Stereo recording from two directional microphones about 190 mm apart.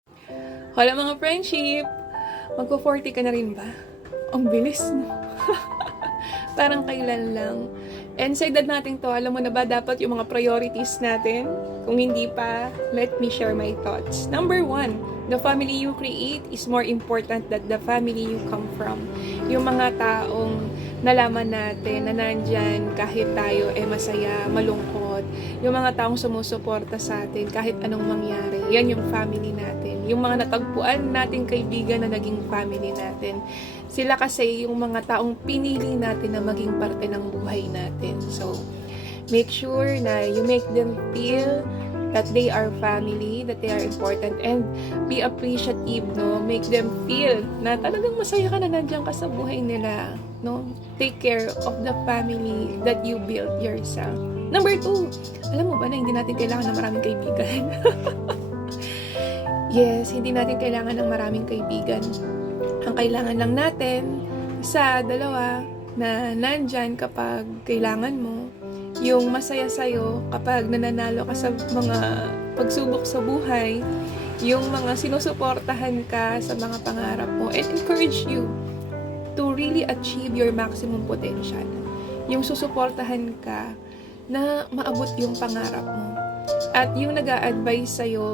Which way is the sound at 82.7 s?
10° left (ahead or behind).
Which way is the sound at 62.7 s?
10° left (ahead or behind).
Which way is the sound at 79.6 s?
5° left (ahead or behind).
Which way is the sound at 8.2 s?
10° left (ahead or behind).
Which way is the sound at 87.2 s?
5° left (ahead or behind).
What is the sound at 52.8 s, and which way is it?
Speech, 5° left (ahead or behind).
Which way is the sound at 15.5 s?
20° right (ahead or behind).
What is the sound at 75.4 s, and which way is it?
A woman's voice, 5° left (ahead or behind).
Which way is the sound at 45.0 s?
10° left (ahead or behind).